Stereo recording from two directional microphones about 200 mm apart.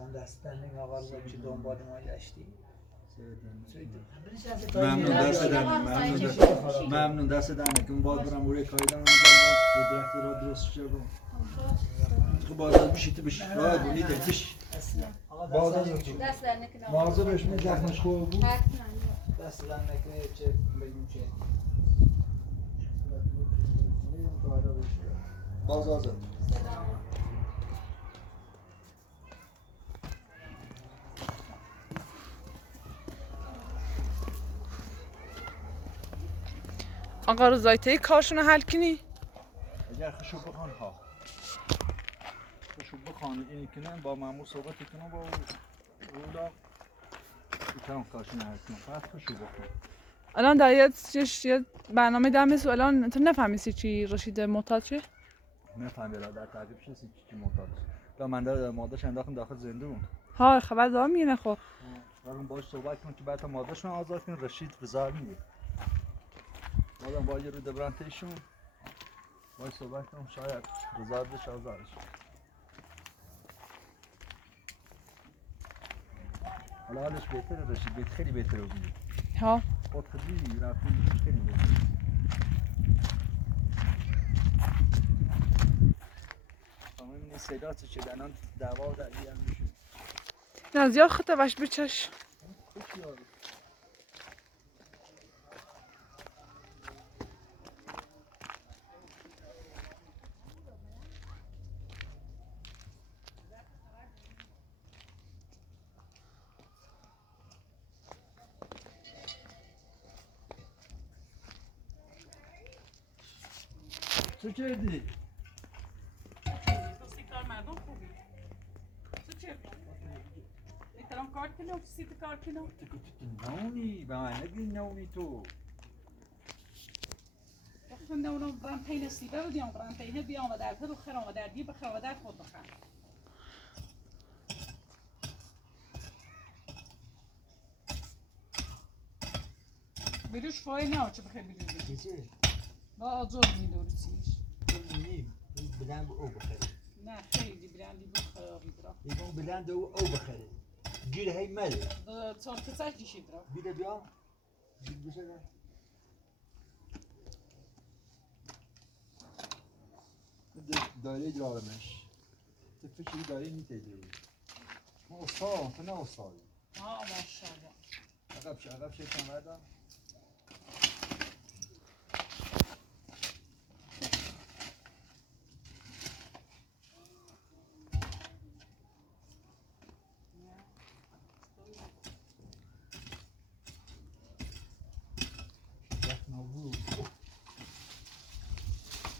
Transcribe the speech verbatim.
دست آقا رو که دنبال ما گشتی ممنون دست دارم ممنون دست دارم که من باید برم روی کاری دارم دو درخت را درست شد تو باید بشی تو بشی باید بونی تو بشی باید دست دارم که مازه بهش می زخمش خوب بود دست دارم که چه بگیم چه باز آزد آقا رضایی کارشونو حل کنی؟ اگر خشو بخوان ها خشو بخوان اینی کنن با مامور صحبت کنن با اولا میتونم کارشونو حل کنن فقط خشو بخوان الان در یه برنامه دمست و الان تو نفهمیسی چی رشید معتاد چه؟ نفهمی را در تعریف شدی چی معتاد لا من در مادرش انداختم داخل زندون ها خبر دارم میگه خب برام باهاش صحبت کنم که بعد مادرش من آزاد کنم رشید بزار میگه بعدم با یه رو دبرانتیشون باید صحبت کنم شاید بزار بشه آزادش حالا حالش بهتره رشید بیت خیلی بهتره بگید ها خود خیلی رفتیم خیلی بهتره تمام این سیدات چه دنان دعوا و دعوی هم میشه نه زیاد خطه باش بچش خوشی آره چه کردی؟ تو کار مردم خوبی چه چه؟ ایترام کار کنم تو سیت کار کنم نونی به من نگی نونی تو وقتی نونم برام پی نصیبه بدیم برام پی بیام و درده بخرم و دردی بخرم و درد خود بخرم بریش فای نه چه بخیر بریش چه؟ با آجور میدونیش نیم بلند او بخره نه خیلی بلندی بود خرابی درا میگم بلند او او بخره گیر هی مله چهار کساش دیشی درا بیده بیا بید بشه ده دایره جارمش تو فکری دایره نیتیده ما استاد تو نه استادی ها ماشاءالله عقب شه عقب شه کم بردم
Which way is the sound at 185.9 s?
15° left (ahead or behind).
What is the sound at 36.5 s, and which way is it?
Speech, 10° left (ahead or behind).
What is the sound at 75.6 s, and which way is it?
Speech, 20° right (ahead or behind).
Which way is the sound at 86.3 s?
15° right (ahead or behind).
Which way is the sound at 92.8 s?
10° left (ahead or behind).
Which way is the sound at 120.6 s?
15° right (ahead or behind).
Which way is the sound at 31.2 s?
5° right (ahead or behind).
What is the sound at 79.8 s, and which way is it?
Speech, 20° right (ahead or behind).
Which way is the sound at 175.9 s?
Centre (ahead or behind).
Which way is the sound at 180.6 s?
5° left (ahead or behind).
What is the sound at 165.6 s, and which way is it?
Speech, centre (ahead or behind).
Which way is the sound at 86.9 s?
Centre (ahead or behind).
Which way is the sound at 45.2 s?
15° right (ahead or behind).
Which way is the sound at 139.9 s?
10° left (ahead or behind).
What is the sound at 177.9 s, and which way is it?
Typewriter, 5° right (ahead or behind).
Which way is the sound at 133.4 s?
5° left (ahead or behind).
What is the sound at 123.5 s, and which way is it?
Speech, 10° left (ahead or behind).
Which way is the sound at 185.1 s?
15° left (ahead or behind).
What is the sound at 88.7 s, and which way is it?
Speech, 10° right (ahead or behind).